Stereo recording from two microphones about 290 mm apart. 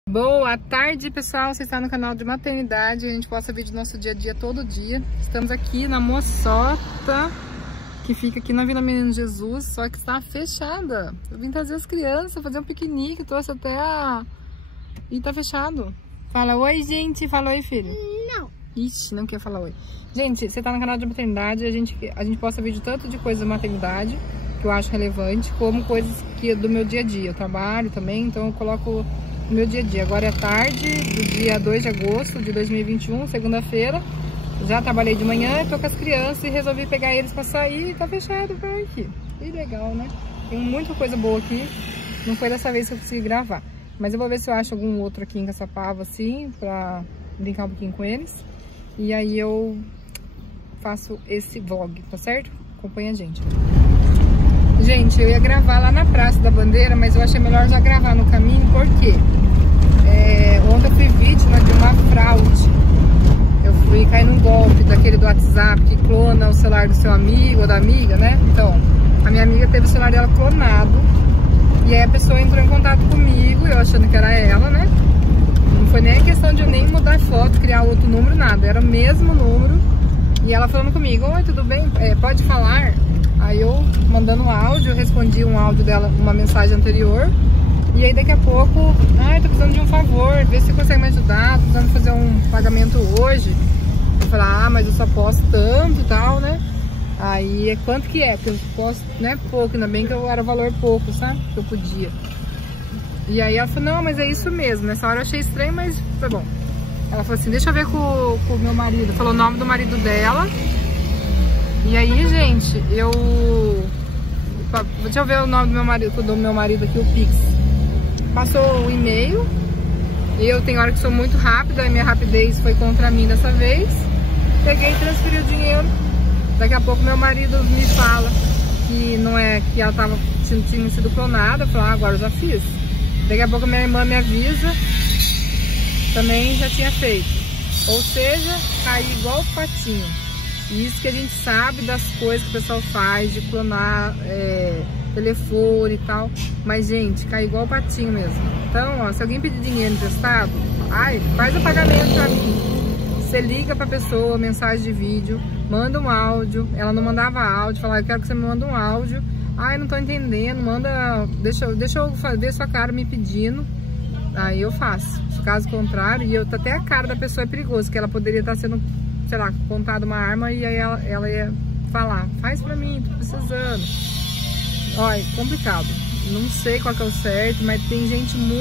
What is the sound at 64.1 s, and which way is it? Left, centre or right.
Speech, centre.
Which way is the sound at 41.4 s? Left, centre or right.
Left.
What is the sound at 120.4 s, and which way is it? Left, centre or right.
Speech, centre.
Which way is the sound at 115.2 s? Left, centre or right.
Centre.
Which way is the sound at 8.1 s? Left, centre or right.
Left.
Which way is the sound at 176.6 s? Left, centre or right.
Centre.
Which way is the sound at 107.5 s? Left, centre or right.
Centre.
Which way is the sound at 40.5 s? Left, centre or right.
Centre.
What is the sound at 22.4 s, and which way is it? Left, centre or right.
Speech, centre.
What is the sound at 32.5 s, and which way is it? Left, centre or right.
Speech, centre.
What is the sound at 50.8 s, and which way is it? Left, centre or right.
Speech, centre.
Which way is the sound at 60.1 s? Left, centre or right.
Centre.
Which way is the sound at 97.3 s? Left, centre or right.
Centre.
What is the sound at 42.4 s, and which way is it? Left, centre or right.
Speech, centre.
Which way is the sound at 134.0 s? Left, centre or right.
Centre.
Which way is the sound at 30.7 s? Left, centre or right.
Left.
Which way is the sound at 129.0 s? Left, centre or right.
Centre.